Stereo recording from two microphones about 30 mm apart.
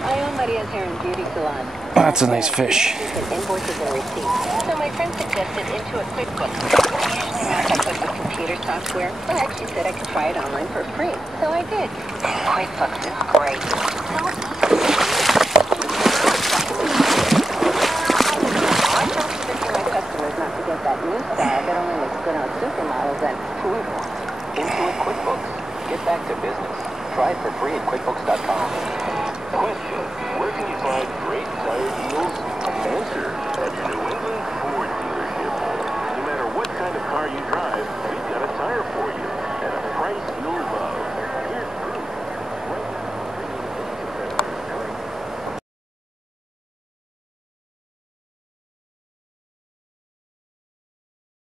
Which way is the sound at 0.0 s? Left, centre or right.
Centre.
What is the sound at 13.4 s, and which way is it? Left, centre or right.
Boat, centre.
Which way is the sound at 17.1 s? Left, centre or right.
Centre.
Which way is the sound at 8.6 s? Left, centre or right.
Centre.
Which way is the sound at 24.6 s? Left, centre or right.
Centre.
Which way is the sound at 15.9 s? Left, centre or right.
Centre.